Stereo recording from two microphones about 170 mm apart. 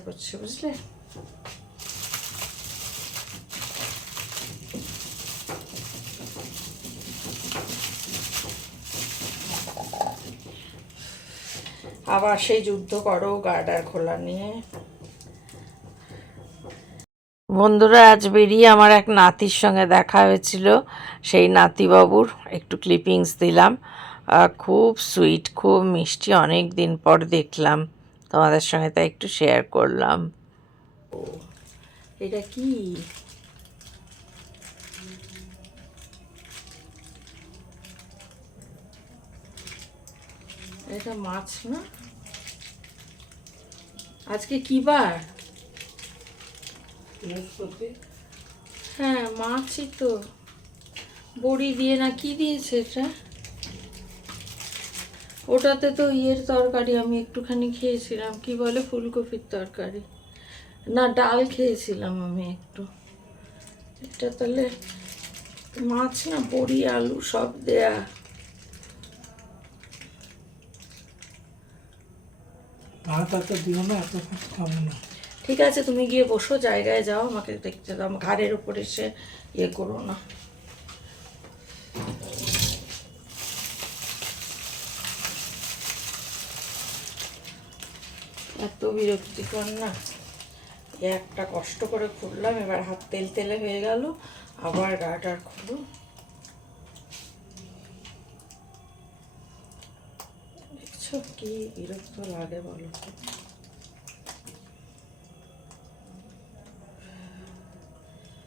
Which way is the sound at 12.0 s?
10° left (ahead or behind).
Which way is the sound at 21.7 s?
Centre (ahead or behind).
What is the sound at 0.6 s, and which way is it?
Speech, 15° right (ahead or behind).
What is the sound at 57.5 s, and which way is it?
A woman's voice, centre (ahead or behind).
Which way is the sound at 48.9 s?
5° left (ahead or behind).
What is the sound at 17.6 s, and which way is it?
Speech, 5° left (ahead or behind).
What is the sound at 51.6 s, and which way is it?
A woman's voice, 10° left (ahead or behind).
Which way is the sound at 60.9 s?
Centre (ahead or behind).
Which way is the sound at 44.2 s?
Centre (ahead or behind).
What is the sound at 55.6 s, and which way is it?
A woman's voice, 10° right (ahead or behind).